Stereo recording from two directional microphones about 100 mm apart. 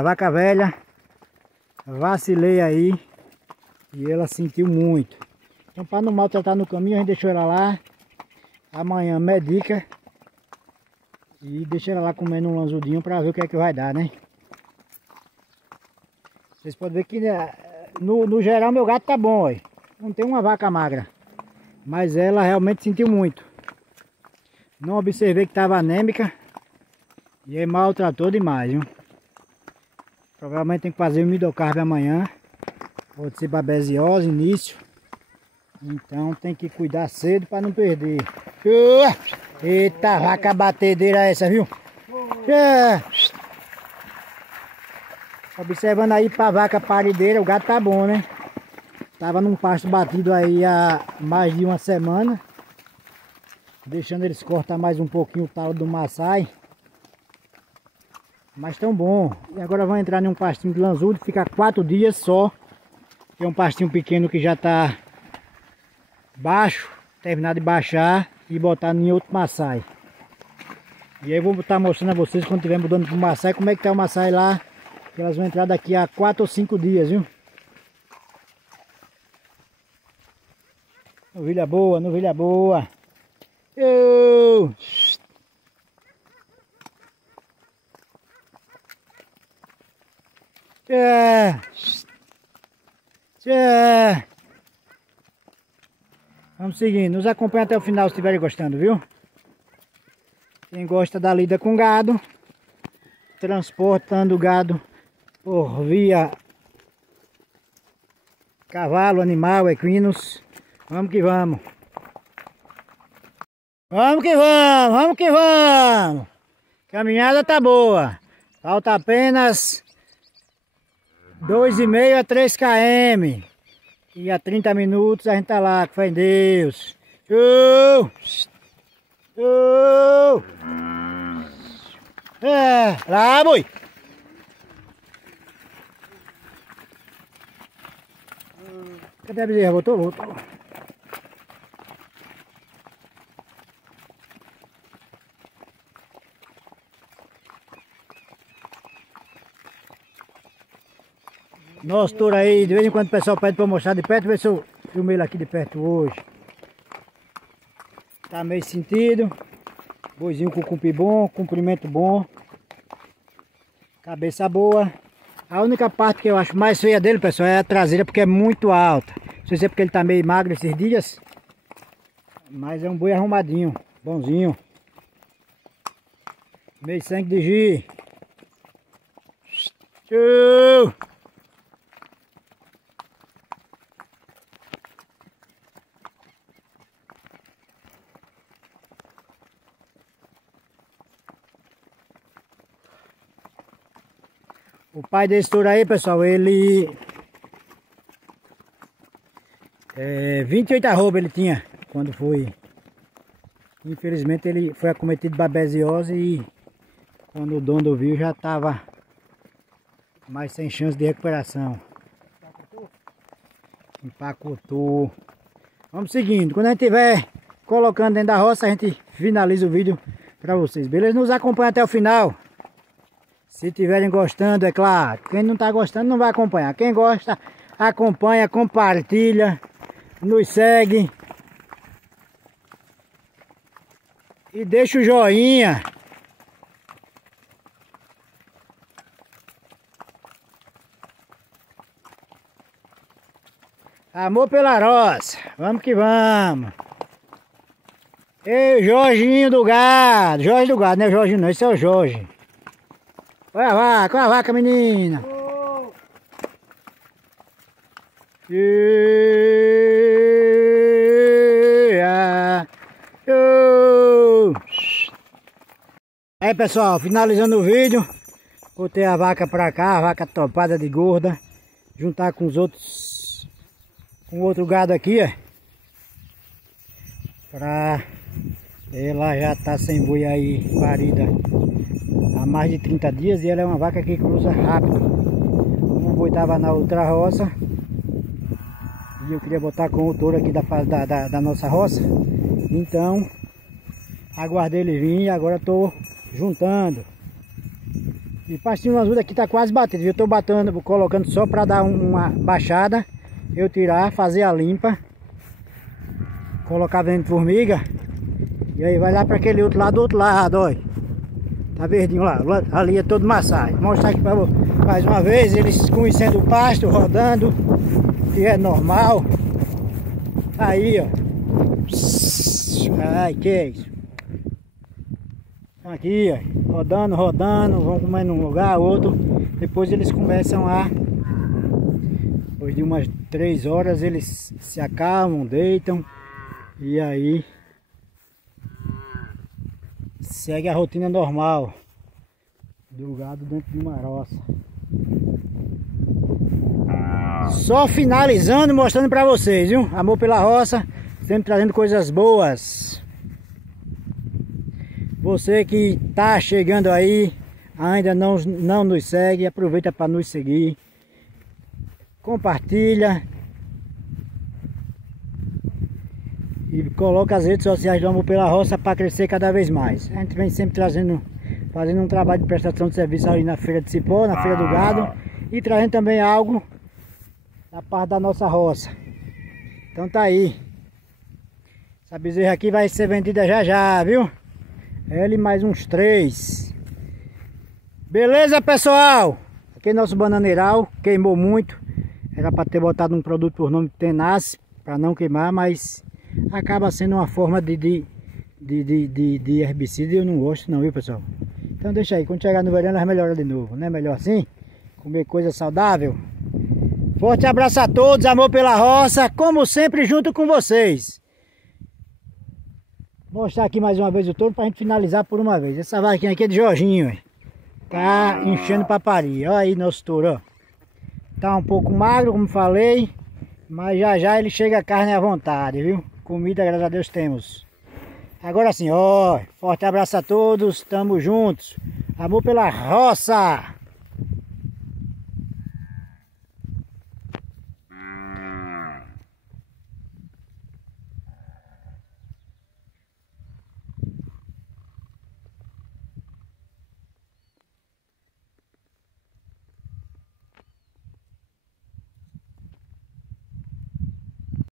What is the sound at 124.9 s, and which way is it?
Speech, 35° right (ahead or behind).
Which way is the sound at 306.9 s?
25° right (ahead or behind).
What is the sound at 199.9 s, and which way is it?
Speech, 35° right (ahead or behind).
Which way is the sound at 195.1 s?
10° right (ahead or behind).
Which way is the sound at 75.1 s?
60° right (ahead or behind).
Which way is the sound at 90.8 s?
25° right (ahead or behind).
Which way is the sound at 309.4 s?
15° right (ahead or behind).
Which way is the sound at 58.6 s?
40° right (ahead or behind).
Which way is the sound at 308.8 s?
35° right (ahead or behind).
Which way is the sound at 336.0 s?
Centre (ahead or behind).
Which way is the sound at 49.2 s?
35° right (ahead or behind).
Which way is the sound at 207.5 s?
Centre (ahead or behind).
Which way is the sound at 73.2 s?
35° right (ahead or behind).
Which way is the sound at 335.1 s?
15° right (ahead or behind).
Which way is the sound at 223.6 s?
20° right (ahead or behind).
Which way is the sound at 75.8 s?
35° right (ahead or behind).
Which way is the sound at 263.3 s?
15° right (ahead or behind).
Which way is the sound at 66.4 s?
10° right (ahead or behind).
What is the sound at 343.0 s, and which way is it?
Speech, 30° right (ahead or behind).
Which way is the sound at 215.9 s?
15° right (ahead or behind).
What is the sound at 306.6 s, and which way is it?
Speech, 35° right (ahead or behind).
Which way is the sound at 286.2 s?
20° right (ahead or behind).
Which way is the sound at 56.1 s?
40° right (ahead or behind).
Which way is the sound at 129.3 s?
5° left (ahead or behind).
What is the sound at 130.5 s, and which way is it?
Moo, 90° left.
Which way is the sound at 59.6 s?
20° right (ahead or behind).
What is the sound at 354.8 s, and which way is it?
Speech, 15° right (ahead or behind).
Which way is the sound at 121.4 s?
25° right (ahead or behind).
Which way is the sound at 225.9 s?
25° right (ahead or behind).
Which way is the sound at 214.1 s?
10° right (ahead or behind).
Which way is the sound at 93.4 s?
35° right (ahead or behind).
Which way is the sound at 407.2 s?
10° right (ahead or behind).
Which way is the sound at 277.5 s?
20° right (ahead or behind).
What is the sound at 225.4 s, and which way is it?
Speech, 40° right (ahead or behind).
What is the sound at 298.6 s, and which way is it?
Speech, 30° right (ahead or behind).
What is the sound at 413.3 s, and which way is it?
Speech, 65° right (ahead or behind).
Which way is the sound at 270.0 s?
15° right (ahead or behind).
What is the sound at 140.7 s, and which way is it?
Horse, centre (ahead or behind).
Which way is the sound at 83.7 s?
30° right (ahead or behind).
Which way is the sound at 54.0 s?
45° right (ahead or behind).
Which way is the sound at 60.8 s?
20° right (ahead or behind).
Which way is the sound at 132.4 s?
Centre (ahead or behind).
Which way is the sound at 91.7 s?
25° right (ahead or behind).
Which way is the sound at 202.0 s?
35° right (ahead or behind).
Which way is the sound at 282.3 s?
15° right (ahead or behind).